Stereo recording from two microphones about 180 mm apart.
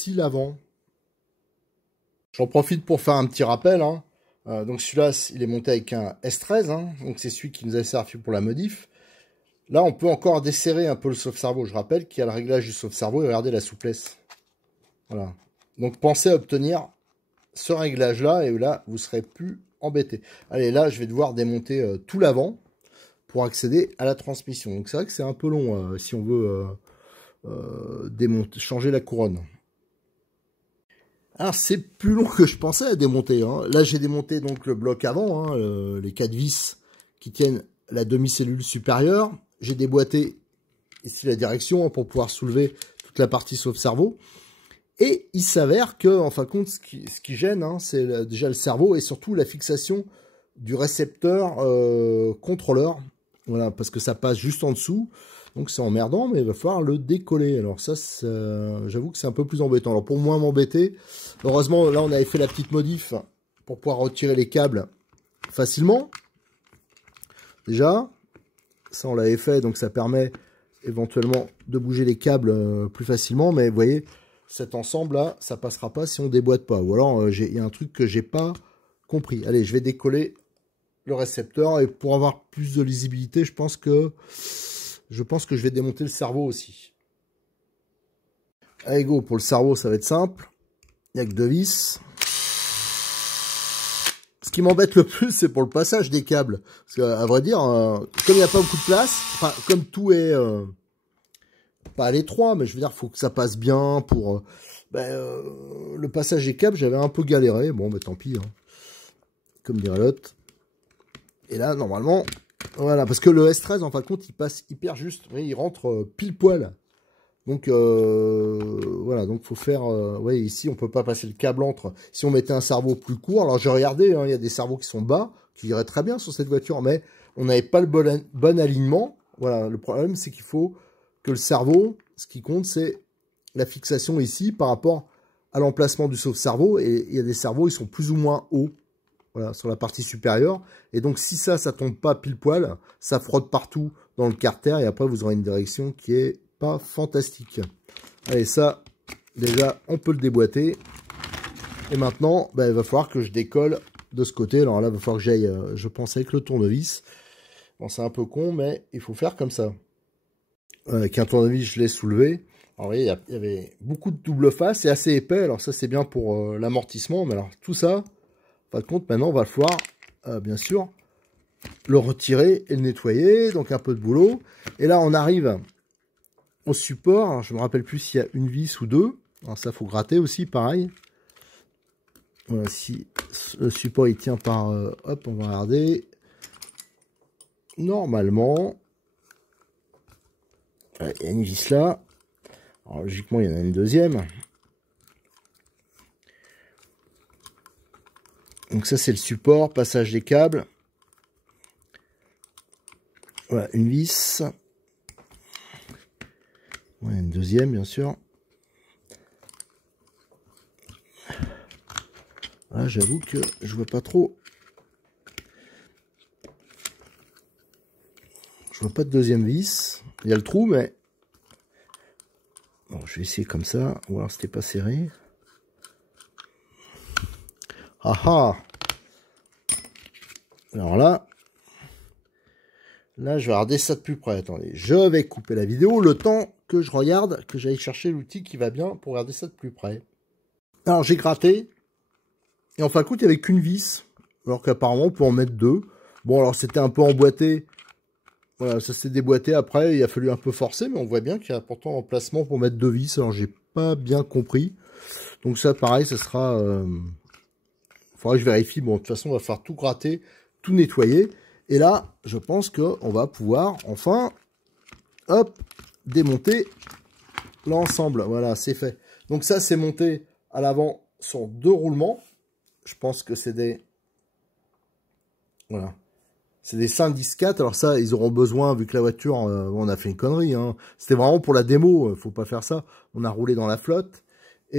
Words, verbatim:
facile avant. J'en profite pour faire un petit rappel. Hein. Euh, donc celui-là, il est monté avec un S treize. Hein. Donc c'est celui qui nous a servi pour la modif. Là, on peut encore desserrer un peu le sauve-cerveau. Je rappelle qu'il y a le réglage du sauve-cerveau et regardez la souplesse. Voilà. Donc pensez à obtenir ce réglage-là et là, vous serez plus embêté. Allez, là, je vais devoir démonter euh, tout l'avant pour accéder à la transmission. Donc c'est vrai que c'est un peu long euh, si on veut euh, euh, démonter, changer la couronne. Alors c'est plus long que je pensais à démonter. Hein. Là, j'ai démonté donc le bloc avant, hein, euh, les quatre vis qui tiennent la demi-cellule supérieure. J'ai déboîté ici la direction hein, pour pouvoir soulever toute la partie sauve-cerveau. Et il s'avère que, en fin de compte, ce qui, ce qui gêne, hein, c'est déjà le cerveau et surtout la fixation du récepteur euh, contrôleur. Voilà, parce que ça passe juste en dessous. Donc c'est emmerdant, mais il va falloir le décoller. Alors ça, j'avoue que c'est un peu plus embêtant. Alors pour moins m'embêter, heureusement, là on avait fait la petite modif pour pouvoir retirer les câbles facilement. Déjà, ça on l'avait fait, donc ça permet éventuellement de bouger les câbles plus facilement. Mais vous voyez, cet ensemble là, ça passera pas si on déboîte pas. Ou alors, il y a un truc que j'ai pas compris. Allez, je vais décoller le récepteur. Et pour avoir plus de lisibilité, je pense que je pense que je vais démonter le cerveau aussi. Allez go, pour le cerveau, ça va être simple. Il n'y a que deux vis. Ce qui m'embête le plus, c'est pour le passage des câbles. Parce qu'à vrai dire, euh, comme il n'y a pas beaucoup de place, enfin, comme tout est euh, pas à l'étroit, mais je veux dire, il faut que ça passe bien pour euh, ben, euh, le passage des câbles. J'avais un peu galéré. Bon, ben tant pis. Hein. Comme dirait l'autre. Et là, normalement, voilà, parce que le S treize, en fin de compte, il passe hyper juste. Vous voyez, il rentre euh, pile poil. Donc, euh, voilà, donc faut faire... Euh, ouais, ici, on peut pas passer le câble entre... Si on mettait un cerveau plus court, alors j'ai regardé, hein, il y a des cerveaux qui sont bas, qui iraient très bien sur cette voiture, mais on n'avait pas le bon, bon alignement. Voilà, le problème, c'est qu'il faut que le cerveau, ce qui compte, c'est la fixation ici par rapport à l'emplacement du sauve-cerveau. Et il y a des cerveaux, ils sont plus ou moins hauts, voilà, sur la partie supérieure. Et donc, si ça, ça tombe pas pile poil, ça frotte partout dans le carter, et après, vous aurez une direction qui est pas fantastique. Allez, ça, déjà, on peut le déboîter. Et maintenant, bah, il va falloir que je décolle de ce côté. Alors là, il va falloir que j'aille, euh, je pense, avec le tournevis. Bon, c'est un peu con, mais il faut faire comme ça. Euh, avec un tournevis, je l'ai soulevé. Alors, vous voyez, il y avait beaucoup de double face. C'est assez épais. Alors ça, c'est bien pour euh, l'amortissement. Mais alors, tout ça, par contre, maintenant, on va falloir, euh, bien sûr, le retirer et le nettoyer. Donc, un peu de boulot. Et là, on arrive au support. Alors, je me rappelle plus s'il y a une vis ou deux. Alors ça, faut gratter aussi, pareil. Voilà, si le support il tient par... Euh, hop, on va regarder. Normalement, il y a une vis là. Alors, logiquement, il y en a une deuxième. Donc ça, c'est le support, passage des câbles. Voilà, une vis. Ouais, une deuxième, bien sûr. Là, j'avoue que je vois pas trop. Je vois pas de deuxième vis. Il y a le trou, mais... Bon, je vais essayer comme ça. Ou alors c'était pas serré. Ah ah! Alors là... Là, je vais regarder ça de plus près. Attendez, je vais couper la vidéo le temps que je regarde, que j'aille chercher l'outil qui va bien pour regarder ça de plus près. Alors, j'ai gratté. Et en fin de compte, il n'y avait qu'une vis. Alors qu'apparemment, on peut en mettre deux. Bon, alors, c'était un peu emboîté. Voilà, ça s'est déboîté après. Il a fallu un peu forcer, mais on voit bien qu'il y a pourtant un placement pour mettre deux vis. Alors, j'ai pas bien compris. Donc, ça, pareil, ça sera... Euh... Il faudra que je vérifie. Bon, de toute façon, on va faire tout gratter, tout nettoyer. Et là, je pense qu'on va pouvoir, enfin, hop, démonter l'ensemble. Voilà, c'est fait. Donc ça, c'est monté à l'avant sur deux roulements. Je pense que c'est des... Voilà. C'est des cinq dix quatre. Alors ça, ils auront besoin, vu que la voiture, euh, on a fait une connerie. Hein. C'était vraiment pour la démo. Il ne faut pas faire ça. On a roulé dans la flotte.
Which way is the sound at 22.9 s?
20° left (ahead or behind).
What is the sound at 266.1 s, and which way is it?
Speech, 20° left (ahead or behind).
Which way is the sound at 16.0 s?
5° right (ahead or behind).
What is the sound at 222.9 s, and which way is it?
Speech, 5° right (ahead or behind).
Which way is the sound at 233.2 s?
10° left (ahead or behind).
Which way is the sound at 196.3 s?
Centre (ahead or behind).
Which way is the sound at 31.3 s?
5° left (ahead or behind).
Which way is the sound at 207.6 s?
Centre (ahead or behind).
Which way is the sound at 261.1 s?
20° left (ahead or behind).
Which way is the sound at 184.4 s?
25° left (ahead or behind).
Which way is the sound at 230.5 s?
30° left (ahead or behind).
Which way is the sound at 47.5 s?
15° left (ahead or behind).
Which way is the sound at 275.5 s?
10° left (ahead or behind).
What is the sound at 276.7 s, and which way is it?
Speech, 10° left (ahead or behind).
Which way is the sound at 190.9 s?
10° right (ahead or behind).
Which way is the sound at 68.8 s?
15° left (ahead or behind).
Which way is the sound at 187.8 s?
5° left (ahead or behind).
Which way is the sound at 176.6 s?
15° left (ahead or behind).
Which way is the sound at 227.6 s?
30° left (ahead or behind).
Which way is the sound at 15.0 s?
5° right (ahead or behind).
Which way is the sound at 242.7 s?
5° left (ahead or behind).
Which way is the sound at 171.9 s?
10° left (ahead or behind).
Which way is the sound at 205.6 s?
5° left (ahead or behind).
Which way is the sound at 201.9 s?
5° right (ahead or behind).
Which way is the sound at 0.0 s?
25° left (ahead or behind).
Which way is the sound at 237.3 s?
30° left (ahead or behind).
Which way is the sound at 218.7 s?
20° left (ahead or behind).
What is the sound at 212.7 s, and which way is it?
Keys jangling, 25° left (ahead or behind).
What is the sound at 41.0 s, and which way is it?
Speech, 10° left (ahead or behind).